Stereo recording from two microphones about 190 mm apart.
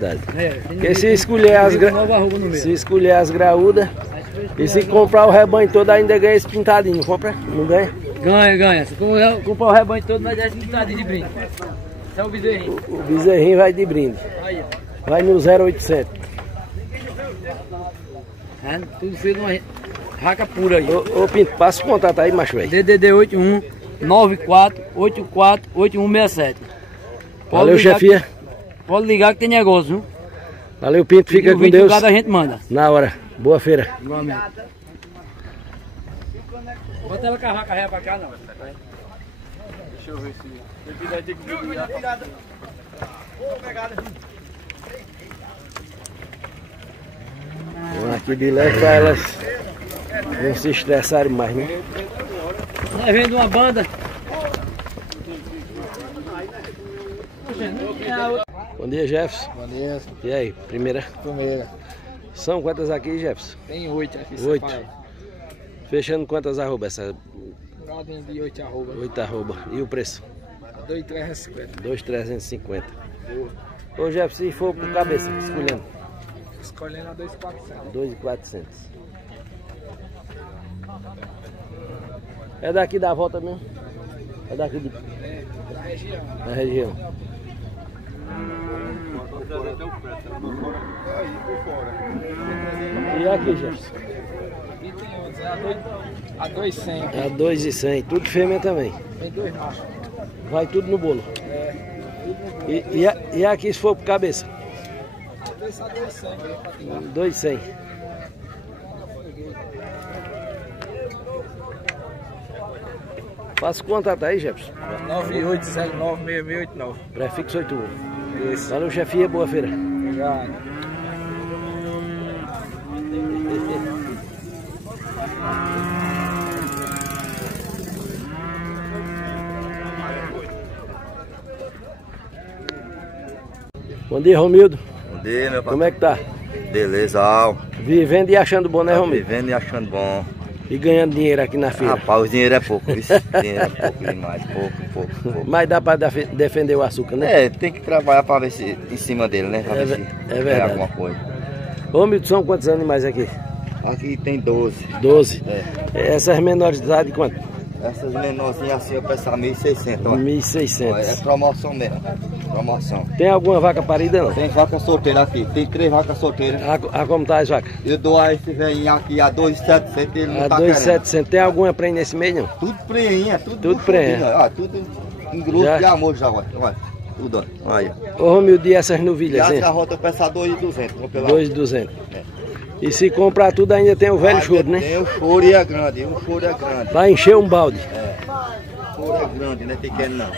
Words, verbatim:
Porque se escolher as, gra... se escolher as graúdas e se comprar o rebanho todo ainda ganha esse pintadinho, não compra? Não ganha? Ganha, ganha. Se comprar o rebanho todo vai dar esse pintadinho de brinde. Esse é o bezerrinho. O, o bezerrinho vai de brinde. Aí, vai no zero oitocentos. É, tudo feito uma raca pura aí. Ô, ô Pinto, passa o contato aí, macho velho. D D D oito um nove quatro oito quatro oito um seis sete. Valeu, chefia. Que, pode ligar que tem negócio, viu? Valeu, Pinto. Fica com Deus. A gente manda. Na hora. Boa feira. Igualmente. Bota ela com a raca ré pra cá, não. Deixa eu ver se... Vai ter que virar. Boa pegada. Vamos aqui de leve para elas não se estressarem mais, né? Nós vendo uma banda. Bom dia, Jefferson. Bom dia. E aí, primeira? Primeira. São quantas aqui, Jefferson? Tem oito aqui. Oito. Fechando quantas arrobas essa? Ordem de oito arrobas. Oito arrobas. E o preço? dois mil trezentos e cinquenta. dois mil trezentos e cinquenta. Ô Jefferson, se for por cabeça, escolhendo? Escolhendo a dois mil e quatrocentos. dois mil e quatrocentos. É daqui da volta mesmo? É daqui de... É, da região. Da região. E aqui, Jefferson? Aqui tem outros, a dois mil e cem. A dois mil e cem, tudo fêmea também. Tem dois machos. Vai tudo no bolo. É, tudo no bolo. E, e, a, e aqui se for por cabeça? dois mil e cem. Faça o contato aí, Jefferson. nove oito zero nove seis seis oito nove. Prefixo oito um. Isso. Valeu, chefia. Boa feira. Obrigado. Bom dia, Romildo. Bom dia, meu pai. Como é que tá? Beleza, Al. Vivendo e achando bom, né, Romildo? Vivendo e achando bom. E ganhando dinheiro aqui na feira? Rapaz, o dinheiro é pouco, isso. Dinheiro é pouco demais, pouco, pouco, pouco. Mas dá pra defender o açúcar, né? É, tem que trabalhar pra ver se em cima dele, né? Pra é, ver se é verdade. Alguma coisa. Romildo, são quantos animais aqui? Aqui tem doze. doze? É. Essas menores de idade, quanto? Essas menorzinhas assim eu peço a mil e seiscentos. mil e seiscentos. É promoção mesmo. Promoção. Tem alguma vaca parida não? Tem vaca solteira aqui. Tem três vacas solteiras. A, a como tá as vacas? Eu dou a esse velhinho aqui a dois mil e setecentos. Ele não a tá dois mil e setecentos. Tem alguma prenha nesse meio não? Tudo prenha. Tudo, tudo prenha. Ah, tudo em grupo já. De amor já. Olha. Olha. Tudo. Olha. Ô Romildo, e essas novilhas? E essa rota eu peço a dois mil e duzentos. dois mil e duzentos. É. E se comprar tudo ainda tem o velho ah, choro, né? Tem o choro e é grande, o choro é grande. Vai encher um balde. É. O choro é grande, não é pequeno não.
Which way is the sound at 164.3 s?
55° left (ahead or behind).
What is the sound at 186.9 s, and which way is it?
Speech, centre (ahead or behind).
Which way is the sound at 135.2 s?
15° left (ahead or behind).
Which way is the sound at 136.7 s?
10° left (ahead or behind).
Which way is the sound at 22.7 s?
65° left (ahead or behind).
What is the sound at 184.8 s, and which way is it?
Speech, 50° left (ahead or behind).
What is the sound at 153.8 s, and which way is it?
Speech, 45° right (ahead or behind).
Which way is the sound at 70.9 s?
85° left.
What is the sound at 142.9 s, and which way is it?
Speech, centre (ahead or behind).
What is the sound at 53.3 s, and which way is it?
Speech, 45° right (ahead or behind).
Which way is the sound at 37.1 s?
35° right (ahead or behind).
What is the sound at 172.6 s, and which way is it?
Speech, 80° left.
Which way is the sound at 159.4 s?
80° left.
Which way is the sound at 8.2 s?
55° right (ahead or behind).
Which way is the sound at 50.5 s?
5° right (ahead or behind).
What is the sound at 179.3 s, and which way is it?
Speech, 45° left (ahead or behind).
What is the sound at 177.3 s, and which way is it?
Speech, 90° left.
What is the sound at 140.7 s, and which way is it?
Speech, centre (ahead or behind).